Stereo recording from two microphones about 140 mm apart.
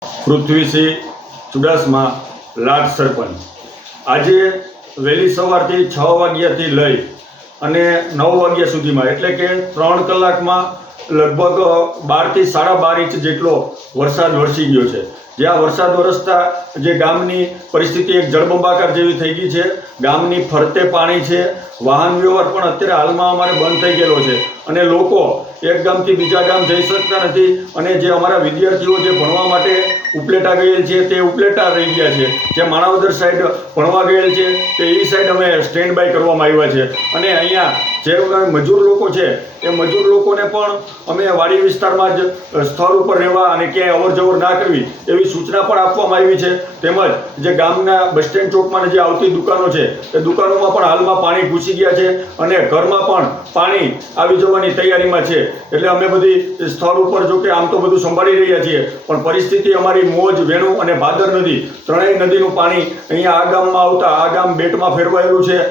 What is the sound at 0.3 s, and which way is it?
A man's voice, 15° right (ahead or behind).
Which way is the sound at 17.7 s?
10° right (ahead or behind).